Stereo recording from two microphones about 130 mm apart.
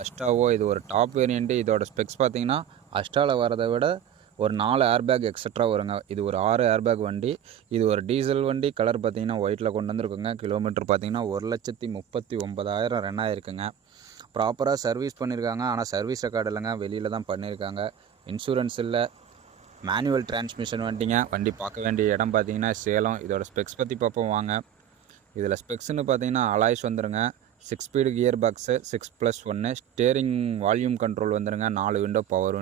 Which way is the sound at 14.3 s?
35° right (ahead or behind).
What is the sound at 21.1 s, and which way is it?
Speech, 85° right.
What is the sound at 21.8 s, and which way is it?
Speech, 80° right.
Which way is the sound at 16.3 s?
25° right (ahead or behind).